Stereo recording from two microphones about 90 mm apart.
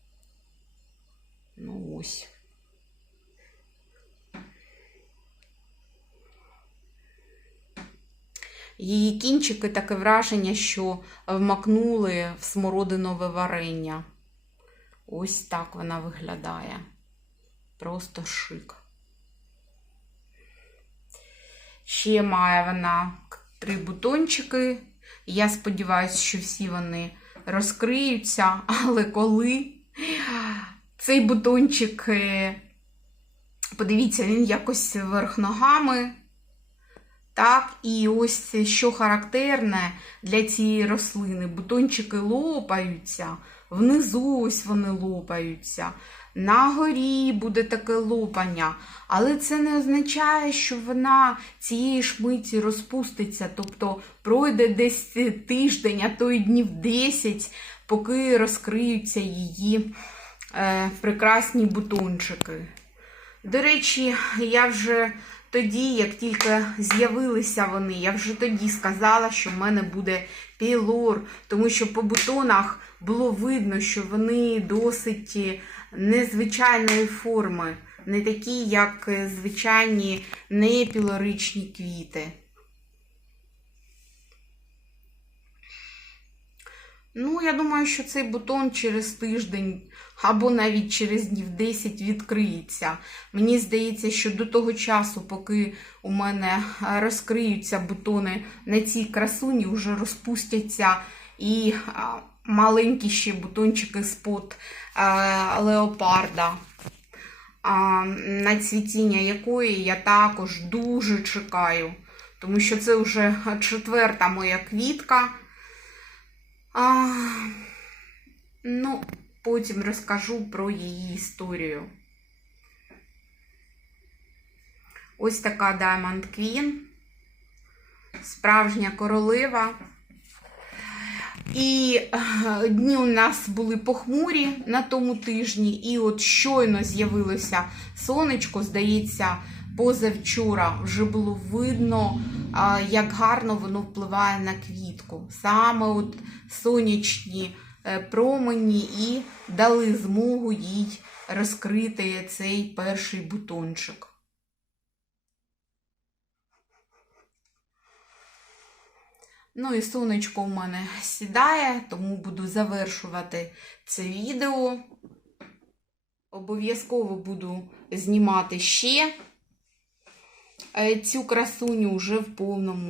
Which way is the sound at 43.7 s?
20° left (ahead or behind).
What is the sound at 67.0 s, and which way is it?
Speech, centre (ahead or behind).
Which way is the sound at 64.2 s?
40° left (ahead or behind).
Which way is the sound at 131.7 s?
15° right (ahead or behind).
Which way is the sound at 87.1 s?
Centre (ahead or behind).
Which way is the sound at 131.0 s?
Centre (ahead or behind).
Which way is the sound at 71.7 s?
Centre (ahead or behind).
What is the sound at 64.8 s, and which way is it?
Speech, centre (ahead or behind).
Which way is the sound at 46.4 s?
5° left (ahead or behind).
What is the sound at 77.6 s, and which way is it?
Speech, 30° left (ahead or behind).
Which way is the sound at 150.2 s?
Centre (ahead or behind).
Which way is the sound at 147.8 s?
Centre (ahead or behind).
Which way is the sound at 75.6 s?
35° left (ahead or behind).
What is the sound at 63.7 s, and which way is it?
A woman's voice, 5° left (ahead or behind).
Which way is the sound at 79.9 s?
5° right (ahead or behind).